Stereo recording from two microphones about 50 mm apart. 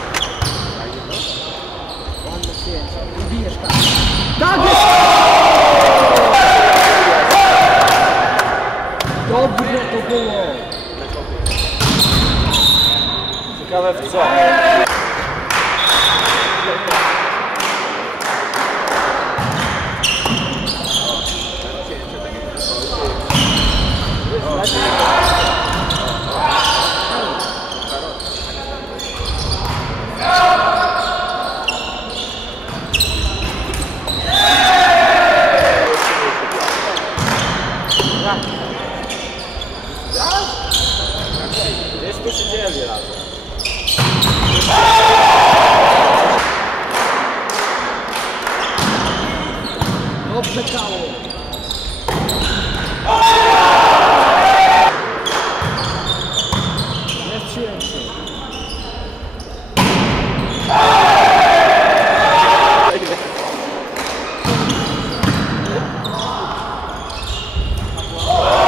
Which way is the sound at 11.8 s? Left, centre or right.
Centre.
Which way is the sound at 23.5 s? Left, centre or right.
Centre.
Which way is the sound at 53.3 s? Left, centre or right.
Centre.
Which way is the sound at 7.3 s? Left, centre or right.
Centre.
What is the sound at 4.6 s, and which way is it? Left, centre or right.
Crowd, centre.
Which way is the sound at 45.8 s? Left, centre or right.
Centre.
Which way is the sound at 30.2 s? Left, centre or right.
Centre.